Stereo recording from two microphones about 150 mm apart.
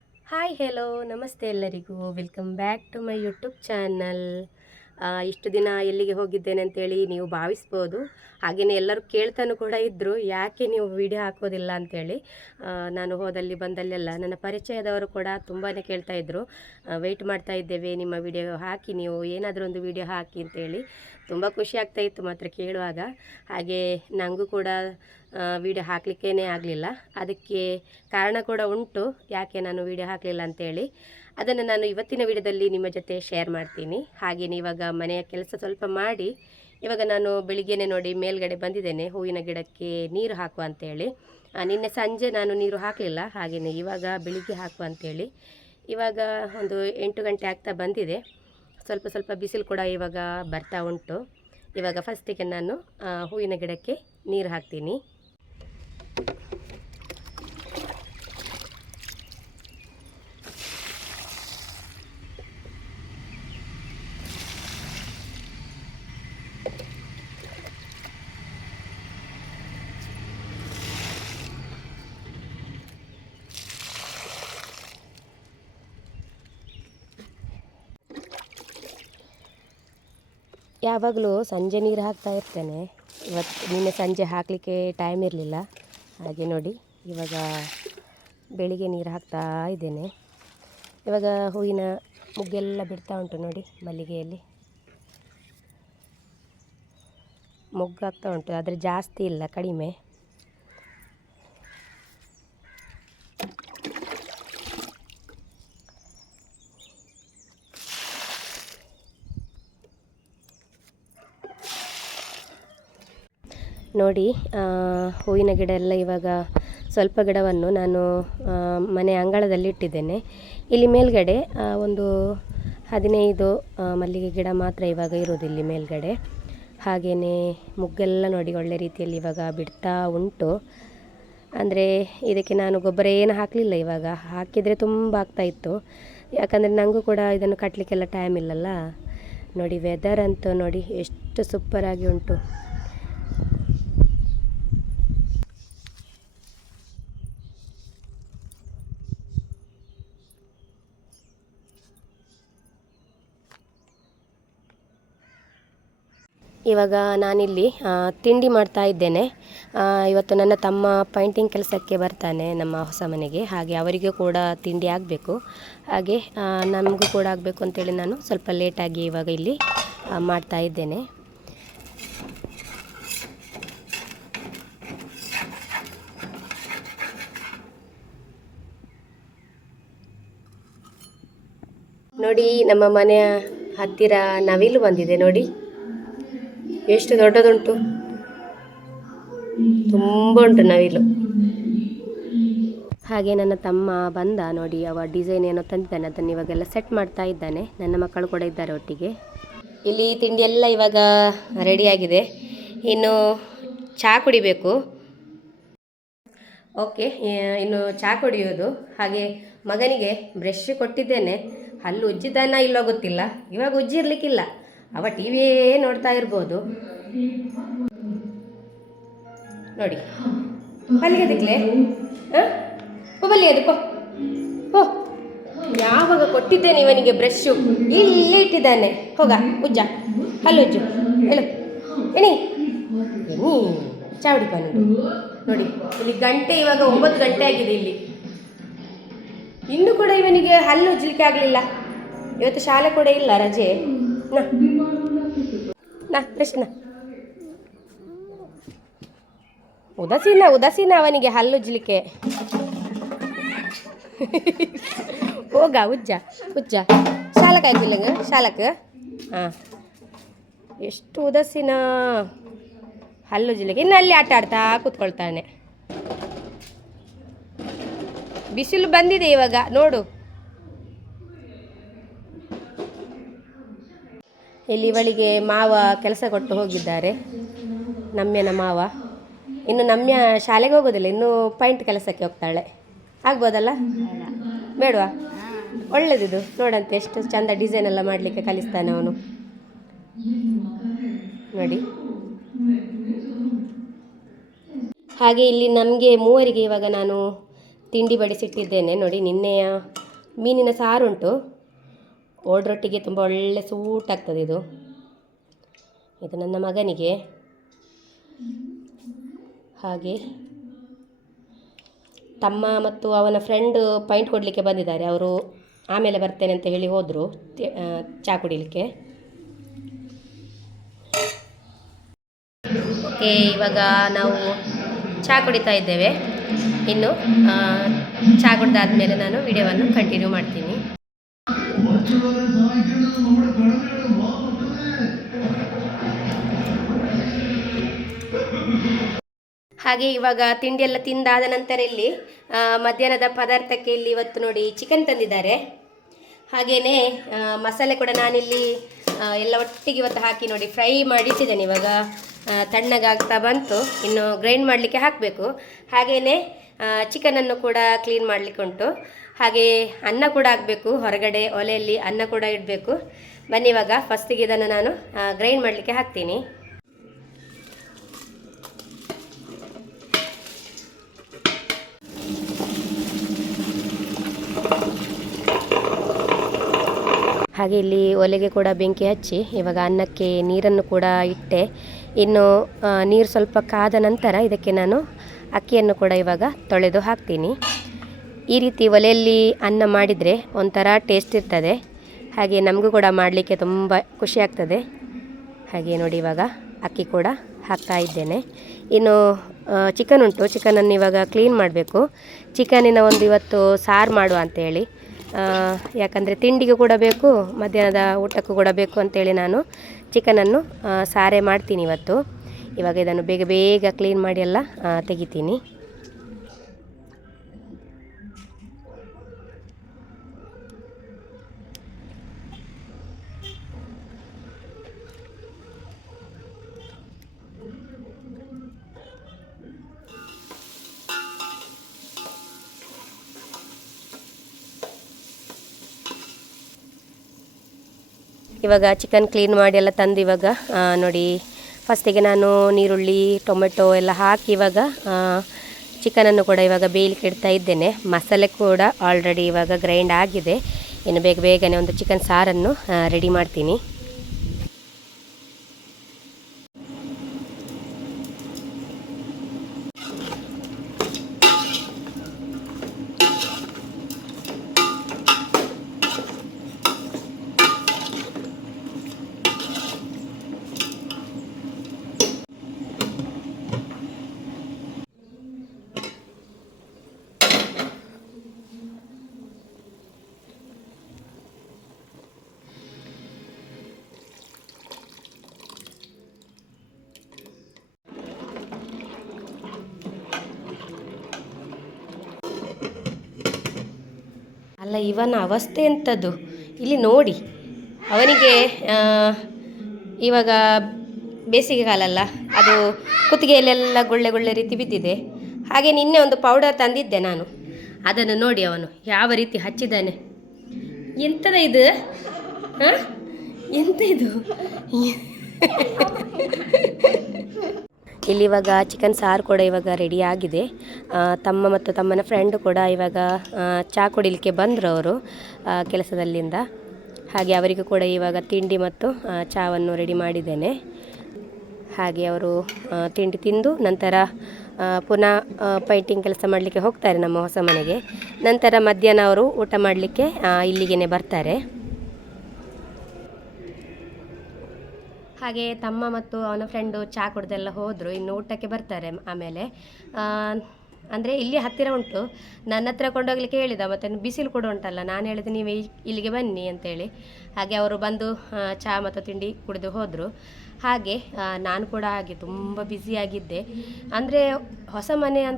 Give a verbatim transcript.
Hi hello ನಮಸ್ತೆ ಎಲ್ಲರಿಗೂ, welcome back to my YouTube channel. ಇಷ್ಟು ದಿನ ಎಲ್ಲಿಗೆ ಹೋಗಿದ್ದೇನೆ ಅಂತೇಳಿ ನೀವು ಭಾವಿಸ್ಬೋದು. ಹಾಗೆಯೇ ಎಲ್ಲರೂ ಕೇಳ್ತಾನೂ ಕೂಡ ಇದ್ದರು, ಯಾಕೆ ನೀವು ವಿಡಿಯೋ ಹಾಕೋದಿಲ್ಲ ಅಂಥೇಳಿ. ನಾನು ಹೋದಲ್ಲಿ ಬಂದಲ್ಲೆಲ್ಲ ನನ್ನ ಪರಿಚಯದವರು ಕೂಡ ತುಂಬಾ ಕೇಳ್ತಾ ಇದ್ದರು, ವೆಯ್ಟ್ ಮಾಡ್ತಾ ಇದ್ದೇವೆ, ನಿಮ್ಮ ವಿಡಿಯೋ ಹಾಕಿ, ನೀವು ಏನಾದರೂ ಒಂದು ವಿಡಿಯೋ ಹಾಕಿ ಅಂತೇಳಿ. ತುಂಬ ಖುಷಿ ಆಗ್ತಾಯಿತ್ತು ಮಾತ್ರ ಕೇಳುವಾಗ. ಹಾಗೆ ನನಗೂ ಕೂಡ ವಿಡಿಯೋ ಹಾಕಲಿಕ್ಕೇ ಆಗಲಿಲ್ಲ. ಅದಕ್ಕೆ ಕಾರಣ ಕೂಡ ಉಂಟು, ಯಾಕೆ ನಾನು ವಿಡಿಯೋ ಹಾಕಲಿಲ್ಲ ಅಂತೇಳಿ. ಅದನ್ನು ನಾನು ಇವತ್ತಿನ ವಿಡಿಯೋದಲ್ಲಿ ನಿಮ್ಮ ಜೊತೆ ಶೇರ್ ಮಾಡ್ತೀನಿ. ಹಾಗೆಯೇ ಇವಾಗ ಮನೆಯ ಕೆಲಸ ಸ್ವಲ್ಪ ಮಾಡಿ, ಇವಾಗ ನಾನು ಬೆಳಿಗ್ಗೆನೇ ನೋಡಿ ಮೇಲ್ಗಡೆ ಬಂದಿದ್ದೇನೆ ಹೂವಿನ ಗಿಡಕ್ಕೆ ನೀರು ಹಾಕುವ ಅಂತೇಳಿ. ನಿನ್ನೆ ಸಂಜೆ ನಾನು ನೀರು ಹಾಕಲಿಲ್ಲ, ಹಾಗೆಯೇ ಇವಾಗ ಬೆಳಿಗ್ಗೆ ಹಾಕುವ ಅಂತೇಳಿ. ಇವಾಗ ಒಂದು ಎಂಟು ಗಂಟೆ ಆಗ್ತಾ ಬಂದಿದೆ. ಸ್ವಲ್ಪ ಸ್ವಲ್ಪ ಬಿಸಿಲು ಕೂಡ ಇವಾಗ ಬರ್ತಾ ಉಂಟು. ಇವಾಗ ಫಸ್ಟಿಗೆ ನಾನು ಹೂವಿನ ಗಿಡಕ್ಕೆ ನೀರು ಹಾಕ್ತೀನಿ. ಯಾವಾಗಲೂ ಸಂಜೆ ನೀರು ಹಾಕ್ತಾ ಇರ್ತೇನೆ. ಇವತ್ತು ನಿನ್ನೆ ಸಂಜೆ ಹಾಕಲಿಕ್ಕೆ ಟೈಮ್ ಇರಲಿಲ್ಲ, ಹಾಗೆ ನೋಡಿ ಇವಾಗ ಬೆಳಿಗ್ಗೆ ನೀರು ಹಾಕ್ತಾ ಇದ್ದೇನೆ. ಇವಾಗ ಹೂವಿನ ಮೊಗ್ಗೆಲ್ಲ ಬಿಡ್ತಾ ಉಂಟು ನೋಡಿ, ಮಲ್ಲಿಗೆಯಲ್ಲಿ ಮೊಗ್ಗು ಆಗ್ತಾ ಉಂಟು, ಆದರೆ ಜಾಸ್ತಿ ಇಲ್ಲ, ಕಡಿಮೆ. ನೋಡಿ ಹೂವಿನ ಗಿಡ ಎಲ್ಲ ಇವಾಗ ಸ್ವಲ್ಪ ಗಿಡವನ್ನು ನಾನು ಮನೆ ಅಂಗಳದಲ್ಲಿ ಇಟ್ಟಿದ್ದೇನೆ. ಇಲ್ಲಿ ಮೇಲ್ಗಡೆ ಒಂದು ಹದಿನೈದು ಮಲ್ಲಿಗೆ ಗಿಡ ಮಾತ್ರ ಇವಾಗ ಇರೋದು ಇಲ್ಲಿ ಮೇಲ್ಗಡೆ. ಹಾಗೆಯೇ ಮೊಗ್ಗೆಲ್ಲ ನೋಡಿ ಒಳ್ಳೆ ರೀತಿಯಲ್ಲಿ ಇವಾಗ ಬಿಡ್ತಾ ಉಂಟು. ಅಂದರೆ ಇದಕ್ಕೆ ನಾನು ಗೊಬ್ಬರ ಏನು ಹಾಕಲಿಲ್ಲ, ಇವಾಗ ಹಾಕಿದರೆ ತುಂಬ ಆಗ್ತಾಯಿತ್ತು. ಯಾಕಂದರೆ ನನಗೂ ಕೂಡ ಇದನ್ನು ಕಟ್ಟಲಿಕ್ಕೆಲ್ಲ ಟೈಮ್ ಇಲ್ಲಲ್ಲ. ನೋಡಿ ವೆದರ್ ಅಂತೂ ನೋಡಿ ಎಷ್ಟು ಸೂಪರಾಗಿ ಉಂಟು. ಇವಾಗ ನಾನಿಲ್ಲಿ ತಿಂಡಿ ಮಾಡ್ತಾ ಇದ್ದೇನೆ. ಇವತ್ತು ನನ್ನ ತಮ್ಮ ಪೈಂಟಿಂಗ್ ಕೆಲಸಕ್ಕೆ ಬರ್ತಾನೆ ನಮ್ಮ ಹೊಸ ಮನೆಗೆ, ಹಾಗೆ ಅವರಿಗೂ ಕೂಡ ತಿಂಡಿ ಆಗಬೇಕು, ಹಾಗೆ ನಮಗೂ ಕೂಡ ಆಗಬೇಕು ಅಂತೇಳಿ ನಾನು ಸ್ವಲ್ಪ ಲೇಟಾಗಿ ಇವಾಗ ಇಲ್ಲಿ ಮಾಡ್ತಾ ಇದ್ದೇನೆ. ನೋಡಿ, ನಮ್ಮ ಮನೆಯ ಹತ್ತಿರ ನವಿಲು ಬಂದಿದೆ ನೋಡಿ, ಎಷ್ಟು ದೊಡ್ಡದುಂಟು, ತುಂಬ ಉಂಟು ನವಿಲು. ಹಾಗೆ ನನ್ನ ತಮ್ಮ ಬಂದ ನೋಡಿ, ಅವ ಡಿಸೈನ್ ಏನೋ ತಂದಿದ್ದಾನೆ, ಅದನ್ನು ಇವಾಗೆಲ್ಲ ಸೆಟ್ ಮಾಡ್ತಾ ಇದ್ದಾನೆ. ನನ್ನ ಮಕ್ಕಳು ಕೂಡ ಇದ್ದಾರೆ ಒಟ್ಟಿಗೆ. ಇಲ್ಲಿ ತಿಂಡಿ ಎಲ್ಲ ಇವಾಗ ರೆಡಿಯಾಗಿದೆ, ಇನ್ನು ಚಹಾ ಕುಡಿಬೇಕು. ಓಕೆ, ಇನ್ನು ಚಹಾ ಕುಡಿಯೋದು. ಹಾಗೆ ಮಗನಿಗೆ ಬ್ರಷ್ ಕೊಟ್ಟಿದ್ದೇನೆ, ಹಲ್ಲು ಉಜ್ಜಿದಾನ ಇಲ್ಲೋ ಗೊತ್ತಿಲ್ಲ, ಇವಾಗ ಉಜ್ಜಿರ್ಲಿಕ್ಕಿಲ್ಲ, ಅವ ಟಿ ವಿಯೇ ನೋಡ್ತಾ ಇರ್ಬೋದು ನೋಡಿ. ಪಲ್ಲಿಗೆ ದಿಕ್ಲೆ ಹಾಂ ಬಲ್ಲಿ ಅದು ಪೋ ಪೋ, ಯಾವಾಗ ಕೊಟ್ಟಿದ್ದೇನೆ ಇವನಿಗೆ ಬ್ರಷ್ಷು, ಇಲ್ಲೇ ಇಟ್ಟಿದ್ದಾನೆ. ಹೋಗ ಉಜ್ಜ, ಹಲ್ಲು ಉಜ್ಜು, ಹೇಳು ಎಣಿ ಎಣಿ ಚಾವಡಿ ಪಾನುಂಟು ನೋಡಿ. ಇಲ್ಲಿ ಗಂಟೆ ಇವಾಗ ಒಂಬತ್ತು ಗಂಟೆ ಆಗಿದೆ, ಇಲ್ಲಿ ಇನ್ನೂ ಕೂಡ ಇವನಿಗೆ ಹಲ್ಲು ಉಜ್ಜಲಿಕ್ಕೆ ಆಗಲಿಲ್ಲ. ಇವತ್ತು ಶಾಲೆ ಕೂಡ ಇಲ್ಲ, ರಜೆ. ನಾ ನಾ ಪ್ರಶ್ನ ಉದಾಸೀನ ಉದಾಸೀನ ಅವನಿಗೆ ಹಲ್ಲು ಉಜ್ಜಲಿಕ್ಕೆ. ಹೋಗ ಉಜ್ಜ ಉಜ್ಜ, ಶಾಲಕ ಆಗಿಲ್ಲ ಶಾಲಕ. ಹಾಂ, ಎಷ್ಟು ಉದಾಸೀನ ಹಲ್ಲು ಉಜ್ಜಲಿಕ್ಕೆ. ಇನ್ನು ಅಲ್ಲಿ ಆಟ ಆಡ್ತಾ ಕೂತ್ಕೊಳ್ತಾನೆ. ಬಿಸಿಲು ಬಂದಿದೆ ಇವಾಗ ನೋಡು. ಇಲ್ಲಿ ಇವಳಿಗೆ ಮಾವ ಕೆಲಸ ಕೊಟ್ಟು ಹೋಗಿದ್ದಾರೆ, ನಮ್ಯನ ಮಾವ. ಇನ್ನು ನಮ್ಯ ಶಾಲೆಗೆ ಹೋಗೋದಿಲ್ಲ, ಇನ್ನು ಪೈಂಟ್ ಕೆಲಸಕ್ಕೆ ಹೋಗ್ತಾಳೆ. ಆಗ್ಬೋದಲ್ಲ, ಬೇಡವಾ? ಒಳ್ಳೇದಿದು ನೋಡಂತೆ, ಎಷ್ಟು ಚಂದ ಡಿಸೈನ್ ಎಲ್ಲ ಮಾಡಲಿಕ್ಕೆ ಕಲಿಸ್ತಾನೆ ಅವನು ನೋಡಿ. ಹಾಗೆ ಇಲ್ಲಿ ನಮಗೆ ಮೂವರಿಗೆ ಇವಾಗ ನಾನು ತಿಂಡಿ ಬಡಿಸಿಟ್ಟಿದ್ದೇನೆ ನೋಡಿ. ನಿನ್ನೆಯ ಮೀನಿನ ಸಾರುಂಟು, ಓಡ್ರೊಟ್ಟಿಗೆ ತುಂಬ ಒಳ್ಳೆ ಸೂಟ್ ಆಗ್ತದೆ ಇದು. ಇದು ನನ್ನ ಮಗನಿಗೆ. ಹಾಗೆ ತಮ್ಮ ಮತ್ತು ಅವನ ಫ್ರೆಂಡ್ ಪಾಯಿಂಟ್ ಕೊಡಲಿಕ್ಕೆ ಬಂದಿದ್ದಾರೆ. ಅವರು ಆಮೇಲೆ ಬರ್ತೇನೆ ಅಂತ ಹೇಳಿ ಹೋದರು ಚಹಾ ಕುಡಿಲಿಕ್ಕೆ. ಓಕೆ, ಇವಾಗ ನಾವು ಚಹಾ ಕುಡಿತಾ ಇದ್ದೇವೆ. ಇನ್ನು ಚಹಾ ಕುಡಿದಾದ್ಮೇಲೆ ನಾನು ವಿಡಿಯೋವನ್ನು ಕಂಟಿನ್ಯೂ ಮಾಡ್ತೀನಿ. ಹಾಗೆ ಇವಾಗ ತಿಂಡಿ ಎಲ್ಲ ತಿಂದಾದ ನಂತರ ಇಲ್ಲಿ ಮಧ್ಯಾಹ್ನದ ಪದಾರ್ಥಕ್ಕೆ ಇಲ್ಲಿ ಇವತ್ತು ನೋಡಿ ಚಿಕನ್ ತಂದಿದ್ದಾರೆ. ಹಾಗೆಯೇ ಮಸಾಲೆ ಕೂಡ ನಾನಿಲ್ಲಿ ಎಲ್ಲ ಒಟ್ಟಿಗೆ ಇವತ್ತು ಹಾಕಿ ನೋಡಿ ಫ್ರೈ ಮಾಡಿ ಇಟ್ಟಿದ್ದೇನೆ. ಇವಾಗ ತಣ್ಣಗಾಗ್ತಾ ಬಂತು, ಇನ್ನು ಗ್ರೈಂಡ್ ಮಾಡಲಿಕ್ಕೆ ಹಾಕಬೇಕು. ಹಾಗೆಯೇ ಚಿಕನನ್ನು ಕೂಡ ಕ್ಲೀನ್ ಮಾಡಲಿಕ್ಕೆ ಉಂಟು. ಹಾಗೆ ಅನ್ನ ಕೂಡ ಆಗಬೇಕು, ಹೊರಗಡೆ ಒಲೆಯಲ್ಲಿ ಅನ್ನ ಕೂಡ ಇಡಬೇಕು. ಬನ್ನಿ ಇವಾಗ ಫಸ್ಟಿಗೆ ಇದನ್ನು ನಾನು ಗ್ರೈಂಡ್ ಮಾಡಲಿಕ್ಕೆ ಹಾಕ್ತೀನಿ. ಹಾಗೆ ಇಲ್ಲಿ ಒಲೆಗೆ ಕೂಡ ಬೆಂಕಿ ಹಚ್ಚಿ ಇವಾಗ ಅನ್ನಕ್ಕೆ ನೀರನ್ನು ಕೂಡ ಇಟ್ಟೆ. ಇನ್ನು ನೀರು ಸ್ವಲ್ಪ ಕಾದ ನಂತರ ಇದಕ್ಕೆ ನಾನು ಅಕ್ಕಿಯನ್ನು ಕೂಡ ಇವಾಗ ತೊಳೆದು ಹಾಕ್ತೀನಿ. ಈ ರೀತಿ ಒಲೆಯಲ್ಲಿ ಅನ್ನ ಮಾಡಿದರೆ ಒಂಥರ ಟೇಸ್ಟ್ ಇರ್ತದೆ. ಹಾಗೆ ನಮಗೂ ಕೂಡ ಮಾಡಲಿಕ್ಕೆ ತುಂಬ ಖುಷಿ ಆಗ್ತದೆ. ಹಾಗೆ ನೋಡಿ ಇವಾಗ ಅಕ್ಕಿ ಕೂಡ ಹಾಕ್ತಾ ಇದ್ದೇನೆ. ಇನ್ನು ಚಿಕನ್ ಉಂಟು, ಚಿಕನನ್ನು ಇವಾಗ ಕ್ಲೀನ್ ಮಾಡಬೇಕು. ಚಿಕನಿನ ಒಂದು ಇವತ್ತು ಸಾರು ಮಾಡುವ ಅಂತೇಳಿ, ಯಾಕಂದರೆ ತಿಂಡಿಗೂ ಕೂಡ ಬೇಕು, ಮಧ್ಯಾಹ್ನದ ಊಟಕ್ಕೂ ಕೂಡ ಬೇಕು ಅಂತೇಳಿ ನಾನು ಚಿಕನನ್ನು ಸಾರೇ ಮಾಡ್ತೀನಿ ಇವತ್ತು. ಇವಾಗ ಇದನ್ನು ಬೇಗ ಬೇಗ ಕ್ಲೀನ್ ಮಾಡಿ ಎಲ್ಲ ತೆಗಿತೀನಿ. ಇವಾಗ ಚಿಕನ್ ಕ್ಲೀನ್ ಮಾಡಿ ಎಲ್ಲ ತಂದು ಇವಾಗ ನೋಡಿ ಫಸ್ಟಿಗೆ ನಾನು ನೀರುಳ್ಳಿ ಟೊಮೆಟೊ ಎಲ್ಲ ಹಾಕಿ ಇವಾಗ ಚಿಕನನ್ನು ಕೂಡ ಇವಾಗ ಬೇಯಲಿಕ್ಕೆ ಇಡ್ತಾ ಇದ್ದೇನೆ. ಮಸಾಲೆ ಕೂಡ ಆಲ್ರೆಡಿ ಇವಾಗ ಗ್ರೈಂಡ್ ಆಗಿದೆ. ಇನ್ನು ಬೇಗ ಬೇಗನೆ ಒಂದು ಚಿಕನ್ ಸಾರನ್ನು ರೆಡಿ ಮಾಡ್ತೀನಿ. ಅಲ್ಲ, ಇವನ ಅವಸ್ಥೆ ಎಂಥದ್ದು ಇಲ್ಲಿ ನೋಡಿ. ಅವನಿಗೆ ಇವಾಗ ಬೇಸಿಗೆ ಕಾಲ ಅಲ್ಲ, ಅದು ಕುತ್ತಿಗೆಯಲ್ಲೆಲ್ಲ ಗುಳ್ಳೆ ಗುಳ್ಳೆ ರೀತಿ ಬಿದ್ದಿದೆ. ಹಾಗೆ ನಿನ್ನೆ ಒಂದು ಪೌಡರ್ ತಂದಿದ್ದೆ ನಾನು, ಅದನ್ನು ನೋಡಿ ಅವನು ಯಾವ ರೀತಿ ಹಚ್ಚಿದ್ದಾನೆ. ಎಂಥದ ಇದು? ಹಾಂ, ಎಂತ ಇದು? ಇಲ್ಲಿ ಇವಾಗ ಚಿಕನ್ ಸಾರು ಕೂಡ ಇವಾಗ ರೆಡಿ ಆಗಿದೆ. ತಮ್ಮ ಮತ್ತು ತಮ್ಮನ ಫ್ರೆಂಡ್ ಕೂಡ ಇವಾಗ ಚಹಾ ಕುಡಿಲಿಕ್ಕೆ ಬಂದರು ಅವರು ಕೆಲಸದಲ್ಲಿಂದ. ಹಾಗೆ ಅವರಿಗೂ ಕೂಡ ಇವಾಗ ತಿಂಡಿ ಮತ್ತು ಚಹಾವನ್ನು ರೆಡಿ ಮಾಡಿದ್ದೇನೆ. ಹಾಗೆ ಅವರು ತಿಂಡಿ ತಿಂದು ನಂತರ ಪುನಃ ಪೈಂಟಿಂಗ್ ಕೆಲಸ ಮಾಡಲಿಕ್ಕೆ ಹೋಗ್ತಾರೆ ನಮ್ಮ ಹೊಸ ಮನೆಗೆ. ನಂತರ ಮಧ್ಯಾಹ್ನ ಅವರು ಊಟ ಮಾಡಲಿಕ್ಕೆ ಇಲ್ಲಿಗೆ ಬರ್ತಾರೆ. ಹಾಗೆ ತಮ್ಮ ಮತ್ತು ಅವನ ಫ್ರೆಂಡು ಚಹಾ ಕುಡ್ದೆಲ್ಲ ಹೋದರು. ಇನ್ನು ಊಟಕ್ಕೆ ಬರ್ತಾರೆ ಆಮೇಲೆ. ಅಂದರೆ ಇಲ್ಲಿ ಹತ್ತಿರ ಉಂಟು, ನನ್ನ ಹತ್ರ ಕೊಂಡೋಗ್ಲಿಕ್ಕೆ ಹೇಳಿದ. ಮತ್ತು ಬಿಸಿಲು ಕೂಡ ಉಂಟಲ್ಲ, ನಾನು ಹೇಳಿದೆ ನೀವು ಇಲ್ಲಿಗೆ ಬನ್ನಿ ಅಂತೇಳಿ. ಹಾಗೆ ಅವರು ಬಂದು ಚಹಾ ಮತ್ತು ತಿಂಡಿ ಕುಡಿದು ಹೋದರು. ಹಾಗೆ ನಾನು ಕೂಡ ಹಾಗೆ ತುಂಬ ಬ್ಯುಸಿಯಾಗಿದ್ದೆ. ಅಂದರೆ ಹೊಸ ಮನೆ ಅಂತ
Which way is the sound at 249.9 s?
15° right (ahead or behind).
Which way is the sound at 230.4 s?
40° left (ahead or behind).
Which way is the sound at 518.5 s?
Centre (ahead or behind).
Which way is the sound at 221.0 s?
15° left (ahead or behind).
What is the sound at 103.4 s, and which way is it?
Water, 50° right (ahead or behind).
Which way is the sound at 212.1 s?
15° left (ahead or behind).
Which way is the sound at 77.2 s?
90° right.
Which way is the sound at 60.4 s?
5° right (ahead or behind).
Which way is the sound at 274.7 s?
20° right (ahead or behind).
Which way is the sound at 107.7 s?
Centre (ahead or behind).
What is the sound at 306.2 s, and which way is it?
Speech, 30° right (ahead or behind).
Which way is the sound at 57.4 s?
45° right (ahead or behind).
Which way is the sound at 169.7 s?
10° right (ahead or behind).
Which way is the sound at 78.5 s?
40° right (ahead or behind).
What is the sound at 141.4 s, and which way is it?
Speech, centre (ahead or behind).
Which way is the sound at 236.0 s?
15° left (ahead or behind).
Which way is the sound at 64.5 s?
Centre (ahead or behind).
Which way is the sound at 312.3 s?
40° right (ahead or behind).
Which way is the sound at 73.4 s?
5° right (ahead or behind).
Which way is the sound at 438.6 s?
5° right (ahead or behind).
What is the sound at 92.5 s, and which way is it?
Speech, 5° left (ahead or behind).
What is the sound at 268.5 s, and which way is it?
A woman's voice, 10° right (ahead or behind).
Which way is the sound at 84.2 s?
20° right (ahead or behind).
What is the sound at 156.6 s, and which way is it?
A woman's voice, 10° right (ahead or behind).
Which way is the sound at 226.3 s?
15° left (ahead or behind).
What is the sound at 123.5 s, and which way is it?
Speech, 25° left (ahead or behind).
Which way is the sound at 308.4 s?
30° right (ahead or behind).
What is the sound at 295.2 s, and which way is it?
A woman's voice, 30° right (ahead or behind).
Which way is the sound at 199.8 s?
20° right (ahead or behind).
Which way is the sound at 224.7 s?
25° left (ahead or behind).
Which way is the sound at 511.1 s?
45° left (ahead or behind).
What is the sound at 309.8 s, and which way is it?
Speech, 40° right (ahead or behind).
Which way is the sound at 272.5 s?
25° left (ahead or behind).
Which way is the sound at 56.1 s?
70° right (ahead or behind).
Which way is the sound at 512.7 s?
25° left (ahead or behind).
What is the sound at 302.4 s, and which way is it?
Speech, 30° right (ahead or behind).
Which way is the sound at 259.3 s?
15° right (ahead or behind).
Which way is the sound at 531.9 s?
10° right (ahead or behind).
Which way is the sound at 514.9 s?
20° left (ahead or behind).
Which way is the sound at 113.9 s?
5° left (ahead or behind).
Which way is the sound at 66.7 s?
75° right (ahead or behind).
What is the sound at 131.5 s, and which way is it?
A woman's voice, 5° left (ahead or behind).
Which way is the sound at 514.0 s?
35° left (ahead or behind).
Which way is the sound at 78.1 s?
50° right (ahead or behind).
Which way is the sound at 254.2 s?
10° right (ahead or behind).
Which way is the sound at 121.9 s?
25° left (ahead or behind).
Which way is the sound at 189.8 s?
5° left (ahead or behind).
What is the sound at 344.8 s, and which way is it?
A woman's voice, 45° left (ahead or behind).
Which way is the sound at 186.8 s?
Centre (ahead or behind).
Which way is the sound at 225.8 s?
35° left (ahead or behind).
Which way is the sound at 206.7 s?
10° left (ahead or behind).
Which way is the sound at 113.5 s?
Centre (ahead or behind).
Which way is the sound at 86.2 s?
15° right (ahead or behind).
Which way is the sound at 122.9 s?
5° left (ahead or behind).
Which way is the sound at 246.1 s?
15° right (ahead or behind).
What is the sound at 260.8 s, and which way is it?
A woman's voice, 15° right (ahead or behind).